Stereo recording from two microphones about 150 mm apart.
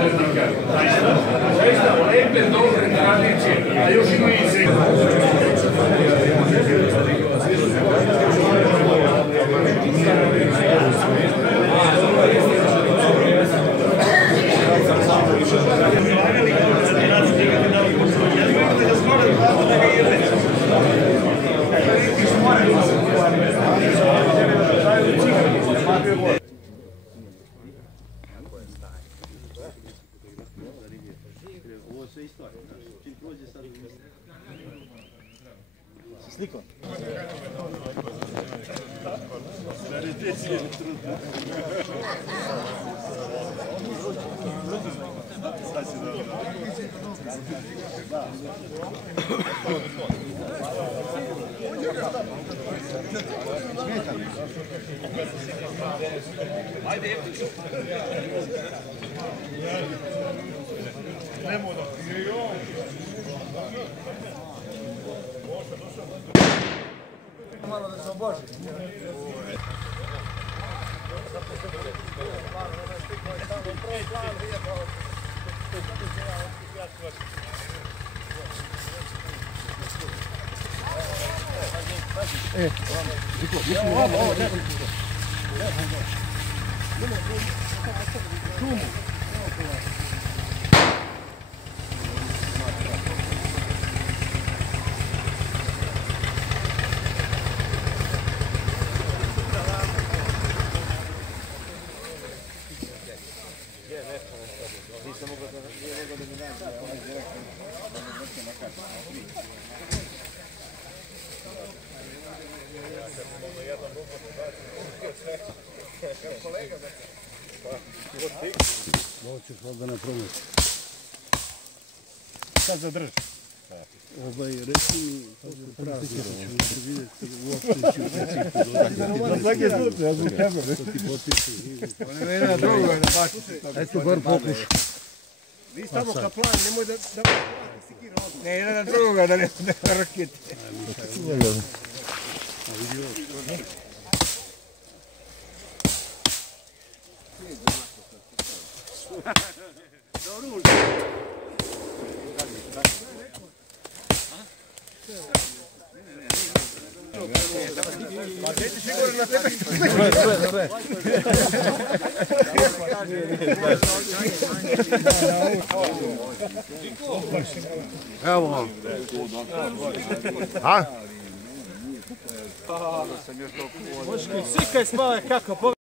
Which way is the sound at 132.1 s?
75° left (ahead or behind).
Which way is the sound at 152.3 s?
45° right (ahead or behind).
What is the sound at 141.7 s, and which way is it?
Walk, 5° right (ahead or behind).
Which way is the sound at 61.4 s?
90° right.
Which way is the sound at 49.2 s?
25° left (ahead or behind).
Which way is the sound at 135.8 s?
90° right.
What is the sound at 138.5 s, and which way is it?
Speech, 80° left.